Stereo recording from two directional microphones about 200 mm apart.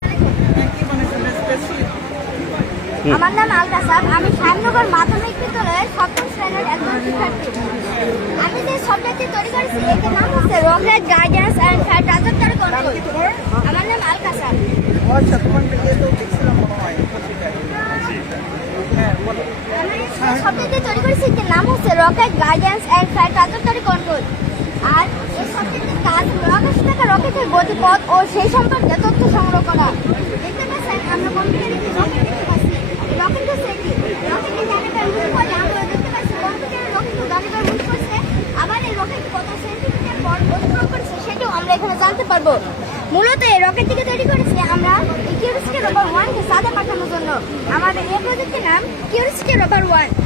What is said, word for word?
আমার নাম আল কাসাব। আমি শ্যামনগর মাধ্যমিক বিদ্যালয়ের সপ্তম শ্রেণীর একজন শিক্ষার্থী। আমি যে সাবজেক্টটি তৈরি করেছি এর নাম হচ্ছে রোগরাজ গাইডেন্স অ্যান্ড ট্রাজেক্টরি কন্ট্রোল। আমার নাম আল কাসাব। আচ্ছা, তোমার ভিডিও তো দেখছিলাম মনে হয়। হ্যাঁ, বলো। আমি সাবজেক্টটি তৈরি করেছি এর নাম হচ্ছে rocket guidance and trajectory control. আর এই সাবজেক্টের কাজ মহাকাশে থাকা রকেটের গতিপথ ও সেই সম্পর্কে তথ্য সংগ্রহ করা। দেখতে পাচ্ছেন আমরা কম্পিউটারে একটি রকেট দেখতে পাচ্ছি। রকেট হচ্ছে একটি রকেটকে জায়গাটা মুভ করে আমরা দেখতে পাচ্ছি কম্পিউটারে রকেটকে জায়গাটা মুভ করছে। আবার এই রকেট কত সেন্টিমিটার পর অতিক্রম করছে সেটাও আমরা এখানে জানতে পারবো। মূলত এই রকেটটিকে তৈরি করেছি আমরা কিউরিওসিটি রোভার ওয়ানকে চাঁদে পাঠানোর জন্য। আমাদের এই প্রজেক্টের নাম কিউরিওসিটি রোভার ওয়ান।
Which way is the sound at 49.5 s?
55° left (ahead or behind).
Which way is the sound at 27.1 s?
10° left (ahead or behind).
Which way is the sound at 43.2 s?
55° left (ahead or behind).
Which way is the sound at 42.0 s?
20° left (ahead or behind).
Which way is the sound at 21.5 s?
5° left (ahead or behind).